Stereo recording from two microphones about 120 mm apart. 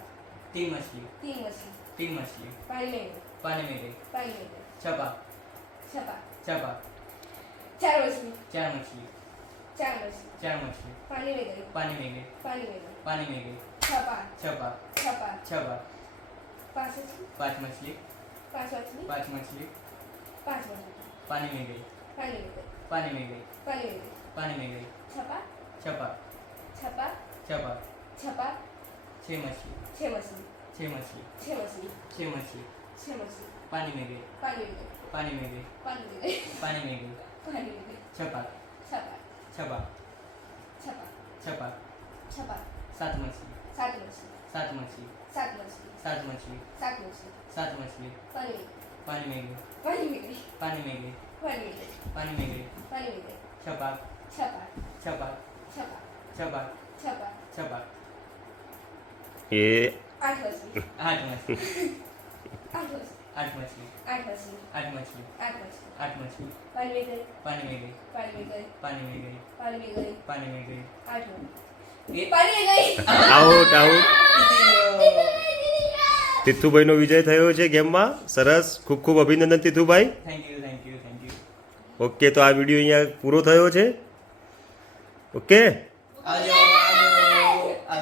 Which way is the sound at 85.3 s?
15° left (ahead or behind).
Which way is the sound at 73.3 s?
10° left (ahead or behind).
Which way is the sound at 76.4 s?
10° left (ahead or behind).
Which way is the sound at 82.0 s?
10° left (ahead or behind).